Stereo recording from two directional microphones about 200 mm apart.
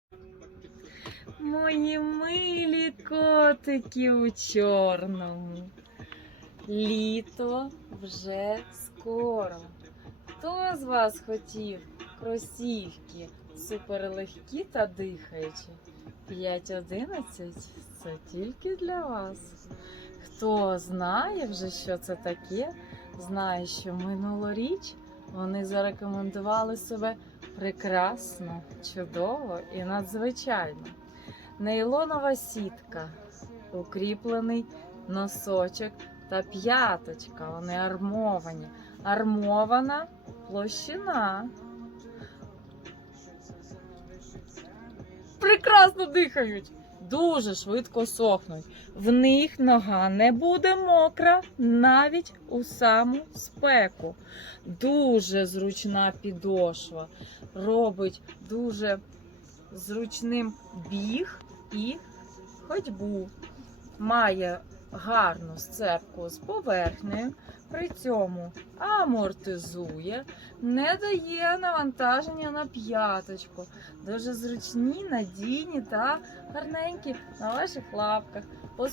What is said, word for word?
Мої милі котики у чорному. Літо вже скоро. Хто з вас хотів кросівки суперлегкі та дихаючі? п'ять одинадцять – це тільки для вас. Хто знає вже, що це таке, знає, що минулоріч вони зарекомендували себе прекрасно, чудово і надзвичайно. Нейлонова сітка, укріплений носочок та п'яточка, вони армовані. Армована площина. Прекрасно дихають, дуже швидко сохнуть. В них нога не буде мокра навіть у саму спеку. Дуже зручна підошва, робить дуже зручним біг і ходьбу. Має гарну сцепку з поверхнею, при цьому амортизує, не дає навантаження на п'яточку. Дуже зручні, надійні та гарненькі на ваших лапках.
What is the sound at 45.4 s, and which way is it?
A woman's voice, 15° left (ahead or behind).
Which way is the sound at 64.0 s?
15° left (ahead or behind).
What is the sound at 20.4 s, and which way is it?
A woman's voice, 20° left (ahead or behind).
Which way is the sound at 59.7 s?
10° left (ahead or behind).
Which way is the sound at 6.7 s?
35° left (ahead or behind).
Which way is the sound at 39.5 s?
20° left (ahead or behind).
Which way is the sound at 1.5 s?
55° left (ahead or behind).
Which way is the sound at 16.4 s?
20° left (ahead or behind).